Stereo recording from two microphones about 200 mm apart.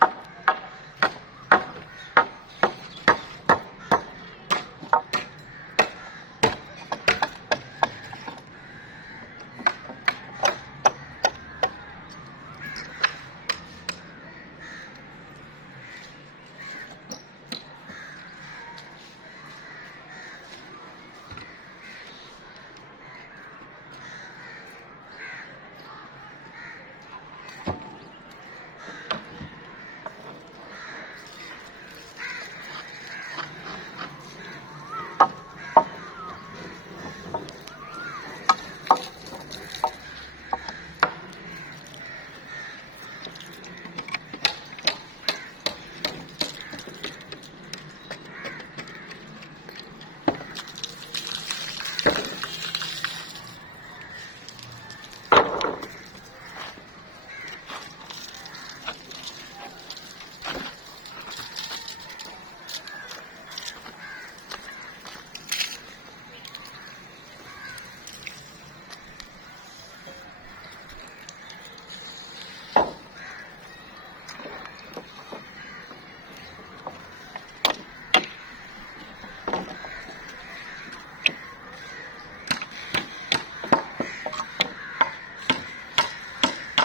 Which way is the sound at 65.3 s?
45° right (ahead or behind).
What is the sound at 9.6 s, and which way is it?
Mechanisms, 45° right (ahead or behind).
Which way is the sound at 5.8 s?
40° right (ahead or behind).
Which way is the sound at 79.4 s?
35° right (ahead or behind).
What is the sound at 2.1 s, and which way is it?
Chop, 15° right (ahead or behind).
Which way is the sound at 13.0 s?
45° right (ahead or behind).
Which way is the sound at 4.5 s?
40° right (ahead or behind).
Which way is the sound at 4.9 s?
20° right (ahead or behind).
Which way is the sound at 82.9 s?
35° right (ahead or behind).